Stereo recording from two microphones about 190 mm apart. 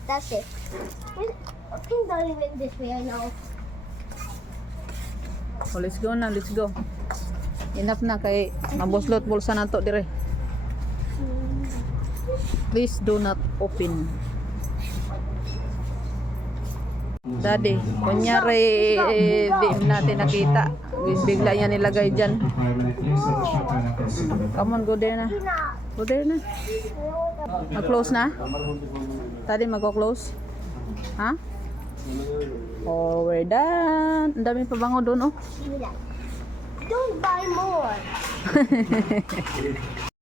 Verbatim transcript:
That's it. I think not even this way, I know. Oh, let's go na, let's go. Enough na kay mabuslot bulsa na to dire. Please do not open. Daddy, kunyari eh, di natin nakita. Bigla niya nilagay dyan. Come on, go there na. Go there na. Mag-close na? Daddy, mag-close? Ha? Oh, we're done. Ang dami pa bango doon, oh. Don't buy more.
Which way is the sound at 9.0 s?
Centre (ahead or behind).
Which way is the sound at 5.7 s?
10° left (ahead or behind).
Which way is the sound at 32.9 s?
25° left (ahead or behind).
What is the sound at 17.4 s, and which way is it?
Speech, 10° left (ahead or behind).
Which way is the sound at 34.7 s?
Centre (ahead or behind).